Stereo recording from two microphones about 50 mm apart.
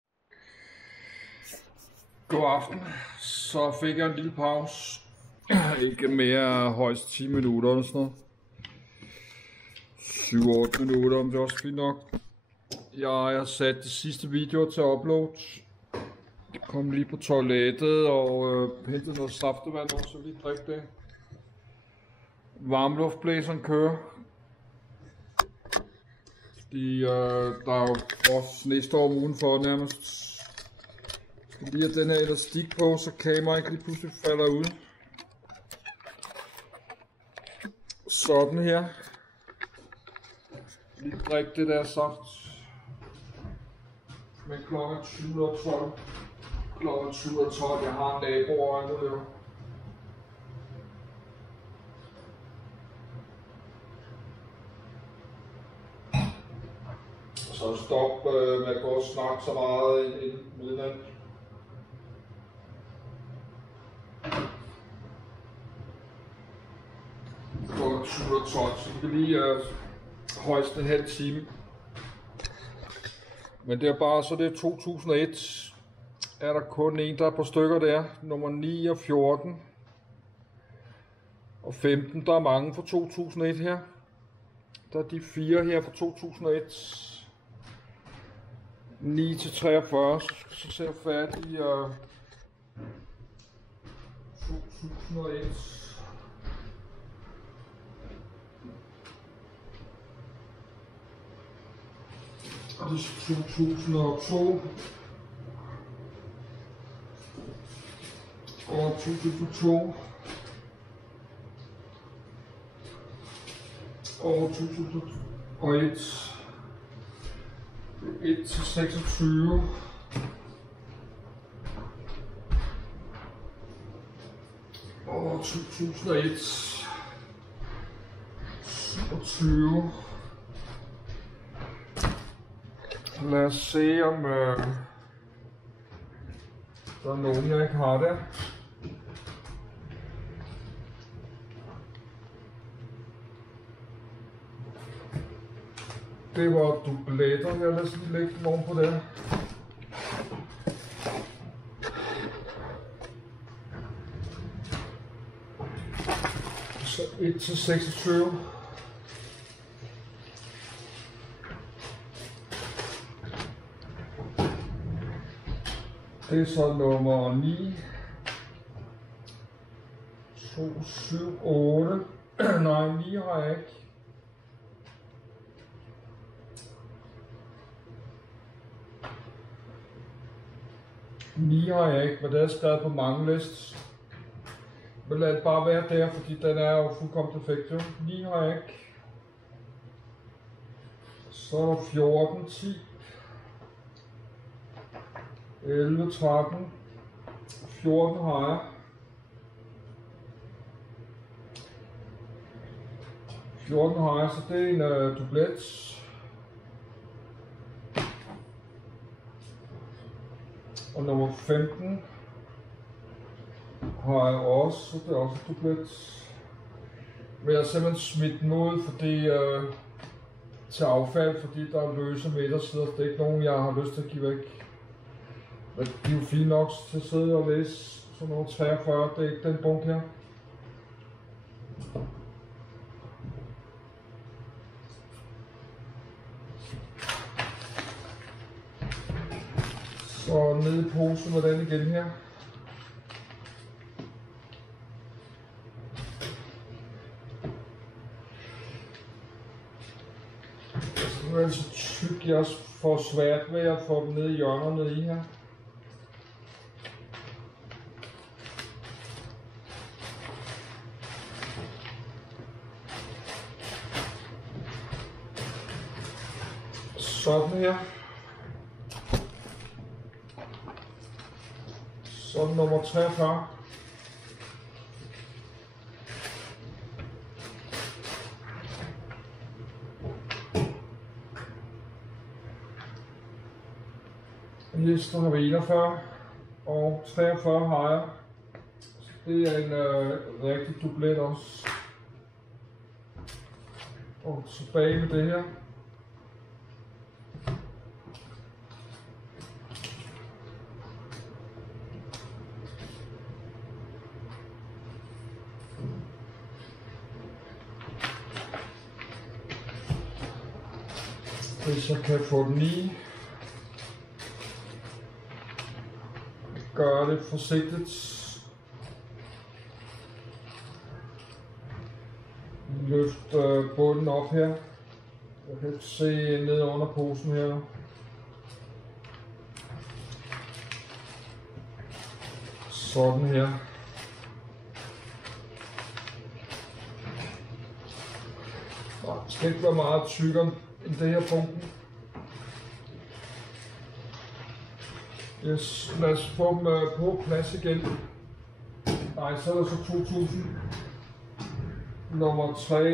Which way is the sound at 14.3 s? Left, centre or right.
Right.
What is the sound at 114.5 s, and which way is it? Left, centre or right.
Speech, centre.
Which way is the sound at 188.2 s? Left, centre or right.
Centre.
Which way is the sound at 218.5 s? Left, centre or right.
Left.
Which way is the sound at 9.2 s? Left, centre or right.
Centre.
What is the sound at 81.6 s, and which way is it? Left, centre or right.
Speech, centre.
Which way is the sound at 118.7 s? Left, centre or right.
Right.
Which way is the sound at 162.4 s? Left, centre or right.
Centre.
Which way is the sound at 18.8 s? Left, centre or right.
Left.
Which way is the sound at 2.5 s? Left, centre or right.
Centre.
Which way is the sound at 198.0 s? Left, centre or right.
Left.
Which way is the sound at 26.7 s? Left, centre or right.
Centre.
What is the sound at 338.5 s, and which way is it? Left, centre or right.
Mechanisms, centre.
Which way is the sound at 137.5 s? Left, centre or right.
Centre.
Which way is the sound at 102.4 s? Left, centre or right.
Centre.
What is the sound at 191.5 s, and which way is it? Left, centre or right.
Speech, centre.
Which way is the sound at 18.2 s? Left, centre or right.
Left.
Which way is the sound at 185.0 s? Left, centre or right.
Centre.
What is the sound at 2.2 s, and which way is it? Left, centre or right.
A man's voice, left.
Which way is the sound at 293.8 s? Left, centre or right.
Centre.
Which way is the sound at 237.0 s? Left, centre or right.
Centre.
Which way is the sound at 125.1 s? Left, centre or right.
Centre.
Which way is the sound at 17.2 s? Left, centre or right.
Centre.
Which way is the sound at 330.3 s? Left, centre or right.
Centre.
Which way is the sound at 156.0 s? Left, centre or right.
Left.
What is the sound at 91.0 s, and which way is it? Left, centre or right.
Speech, right.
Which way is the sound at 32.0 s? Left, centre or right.
Left.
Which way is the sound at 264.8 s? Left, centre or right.
Centre.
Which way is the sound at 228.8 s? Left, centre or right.
Centre.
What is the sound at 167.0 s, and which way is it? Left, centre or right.
Speech, centre.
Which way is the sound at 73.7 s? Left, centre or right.
Centre.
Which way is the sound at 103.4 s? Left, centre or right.
Centre.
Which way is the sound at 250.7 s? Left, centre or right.
Centre.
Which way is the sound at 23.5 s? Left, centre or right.
Right.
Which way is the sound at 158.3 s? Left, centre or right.
Left.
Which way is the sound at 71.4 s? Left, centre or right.
Centre.